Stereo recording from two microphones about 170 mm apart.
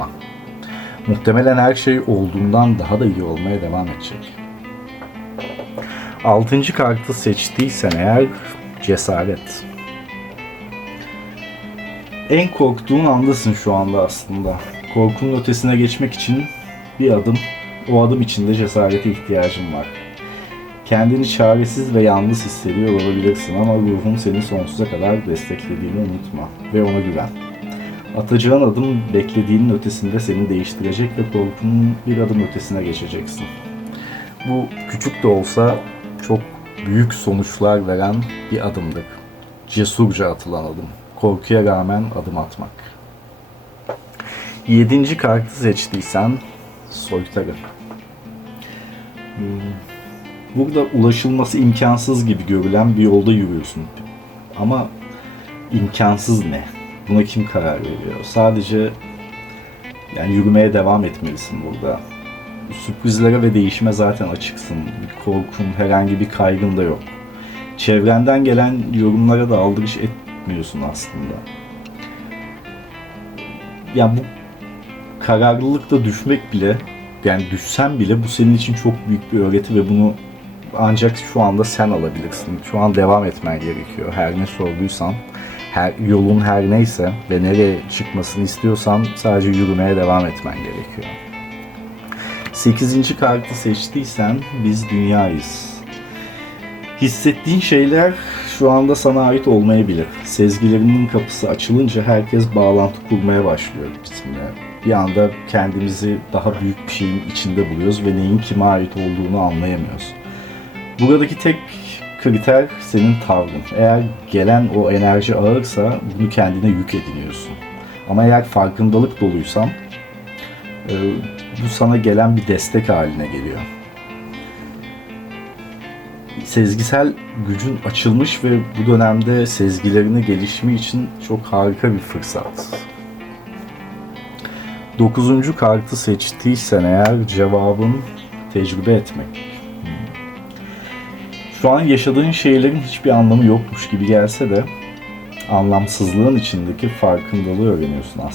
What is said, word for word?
Muhtemelen her şey olduğundan daha da iyi olmaya devam edecek. Altıncı kartı seçtiysen eğer cesaret. En korktuğun andasın şu anda aslında. Korkunun ötesine geçmek için bir adım, o adım içinde cesarete ihtiyacın var. Kendini çaresiz ve yalnız hissediyor olabilirsin ama ruhun seni sonsuza kadar desteklediğini unutma ve ona güven. Atacağın adım beklediğinin ötesinde seni değiştirecek ve korkunun bir adım ötesine geçeceksin. Bu küçük de olsa çok büyük sonuçlar veren bir adımdır. Cesurca atılan adım. Korkuya rağmen adım atmak. Yedinci kartı seçtiysen soytarı. Burada ulaşılması imkansız gibi görülen bir yolda yürüyorsun. Ama imkansız ne? Buna kim karar veriyor? Sadece yani yürümeye devam etmelisin burada. Sürprizlere ve değişime zaten açıksın. Bir korkun, herhangi bir kaygın da yok. Çevrenden gelen yorumlara da aldırış etmiyorsun aslında. Yani bu kararlılıkta düşmek bile, yani düşsen bile bu senin için çok büyük bir öğreti ve bunu ancak şu anda sen alabilirsin. Şu an devam etmen gerekiyor. Her ne sorduysan, her yolun her neyse ve nereye çıkmasını istiyorsan sadece yürümeye devam etmen gerekiyor. Sekizinci kartı seçtiysen biz dünyayız. Hissettiğin şeyler şu anda sana ait olmayabilir. Sezgilerinin kapısı açılınca herkes bağlantı kurmaya başlıyor bizimle. Bir anda kendimizi daha büyük bir şeyin içinde buluyoruz ve neyin kime ait olduğunu anlayamıyoruz. Buradaki tek kriter senin tavrın. Eğer gelen o enerji ağırsa bunu kendine yük ediniyorsun. Ama eğer farkındalık doluysan bu sana gelen bir destek haline geliyor. Sezgisel gücün açılmış ve bu dönemde sezgilerini gelişimi için çok harika bir fırsat. Dokuzuncu kartı seçtiysen eğer cevabın tecrübe etmek. Şu an yaşadığın şeylerin hiçbir anlamı yokmuş gibi gelse de anlamsızlığın içindeki farkındalığı öğreniyorsun aslında.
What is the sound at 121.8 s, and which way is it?
Speech, 35° left (ahead or behind).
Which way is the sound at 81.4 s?
20° left (ahead or behind).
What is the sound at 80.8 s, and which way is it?
Speech, 35° left (ahead or behind).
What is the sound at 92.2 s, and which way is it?
Speech, 15° left (ahead or behind).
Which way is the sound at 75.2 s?
40° left (ahead or behind).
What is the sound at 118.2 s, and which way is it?
Speech, 35° left (ahead or behind).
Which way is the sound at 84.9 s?
20° left (ahead or behind).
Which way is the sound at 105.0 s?
Centre (ahead or behind).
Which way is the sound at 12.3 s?
40° left (ahead or behind).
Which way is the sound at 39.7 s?
30° left (ahead or behind).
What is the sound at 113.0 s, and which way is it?
Speech, centre (ahead or behind).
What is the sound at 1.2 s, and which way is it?
Speech, 25° left (ahead or behind).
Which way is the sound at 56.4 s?
Centre (ahead or behind).